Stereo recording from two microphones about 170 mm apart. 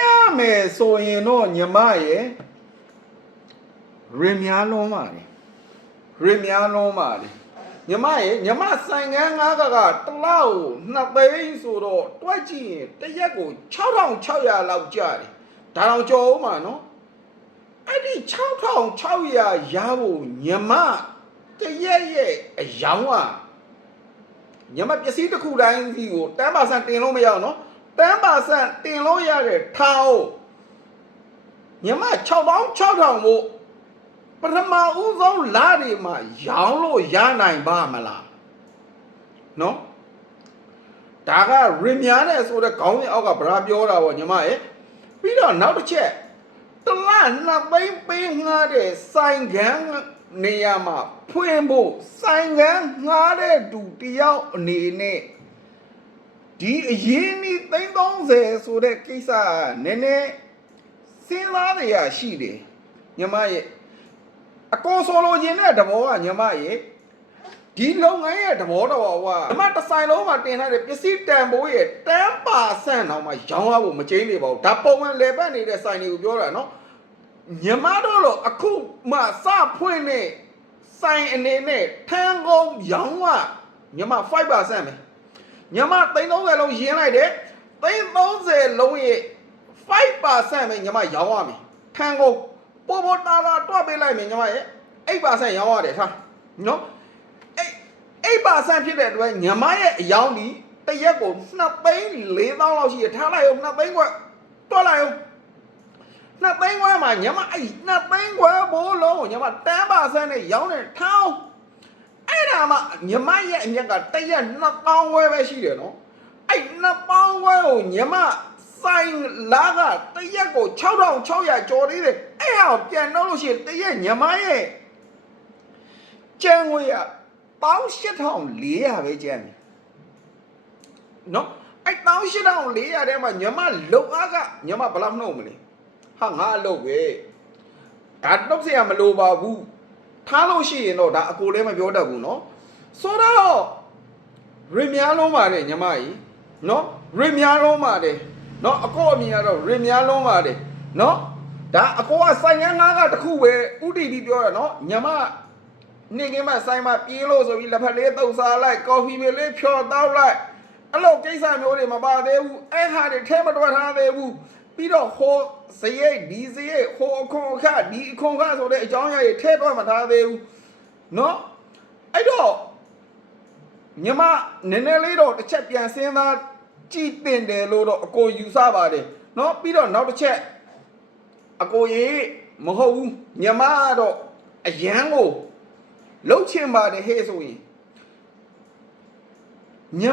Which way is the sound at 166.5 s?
15° right (ahead or behind).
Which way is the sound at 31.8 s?
15° right (ahead or behind).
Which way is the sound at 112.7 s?
10° right (ahead or behind).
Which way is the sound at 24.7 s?
15° right (ahead or behind).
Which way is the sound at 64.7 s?
15° right (ahead or behind).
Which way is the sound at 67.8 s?
15° right (ahead or behind).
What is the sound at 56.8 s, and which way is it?
Speech, 15° right (ahead or behind).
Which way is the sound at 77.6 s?
15° right (ahead or behind).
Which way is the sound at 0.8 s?
15° right (ahead or behind).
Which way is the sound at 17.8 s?
15° right (ahead or behind).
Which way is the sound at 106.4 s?
15° right (ahead or behind).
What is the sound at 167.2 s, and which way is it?
A man's voice, 15° right (ahead or behind).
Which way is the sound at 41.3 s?
15° right (ahead or behind).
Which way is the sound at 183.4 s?
20° right (ahead or behind).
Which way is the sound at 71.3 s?
15° right (ahead or behind).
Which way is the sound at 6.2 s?
15° right (ahead or behind).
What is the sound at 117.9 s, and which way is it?
Speech, 10° right (ahead or behind).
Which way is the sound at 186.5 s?
10° right (ahead or behind).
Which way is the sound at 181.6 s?
15° right (ahead or behind).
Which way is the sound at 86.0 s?
15° right (ahead or behind).